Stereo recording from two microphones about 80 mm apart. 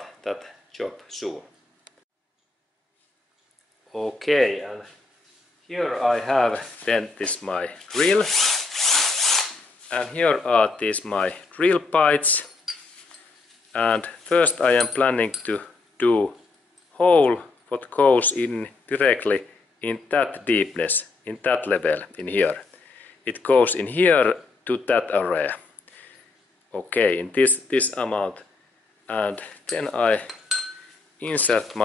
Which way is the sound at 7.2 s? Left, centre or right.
Centre.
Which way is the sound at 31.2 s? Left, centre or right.
Centre.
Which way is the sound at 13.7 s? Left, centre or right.
Centre.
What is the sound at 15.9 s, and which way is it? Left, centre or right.
Speech, centre.